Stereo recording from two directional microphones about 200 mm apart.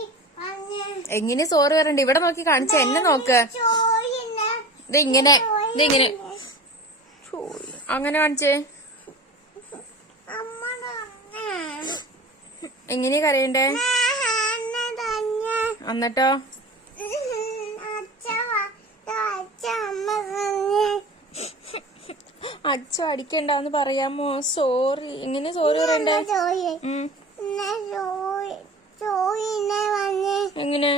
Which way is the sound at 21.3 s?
30° left (ahead or behind).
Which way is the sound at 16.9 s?
10° left (ahead or behind).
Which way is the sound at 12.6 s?
15° left (ahead or behind).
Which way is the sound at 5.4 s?
35° left (ahead or behind).